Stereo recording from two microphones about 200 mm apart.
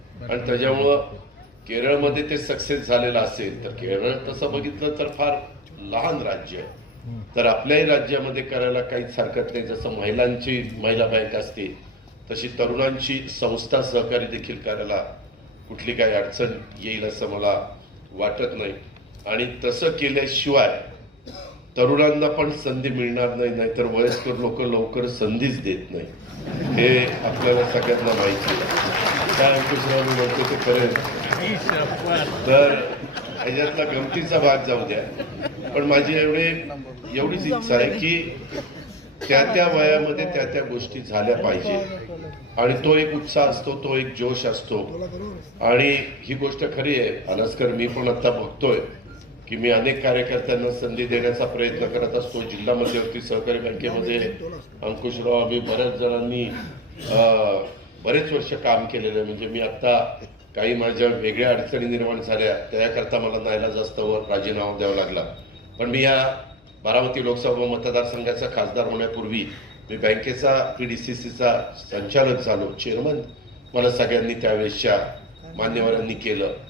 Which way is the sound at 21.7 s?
50° right (ahead or behind).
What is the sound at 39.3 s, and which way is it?
A man's voice, 45° right (ahead or behind).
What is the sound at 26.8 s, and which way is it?
A man's voice, 45° right (ahead or behind).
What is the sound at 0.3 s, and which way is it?
A man's voice, 45° right (ahead or behind).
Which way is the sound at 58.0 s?
50° right (ahead or behind).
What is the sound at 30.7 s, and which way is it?
A man's voice, 45° right (ahead or behind).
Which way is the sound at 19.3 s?
45° right (ahead or behind).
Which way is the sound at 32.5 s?
45° right (ahead or behind).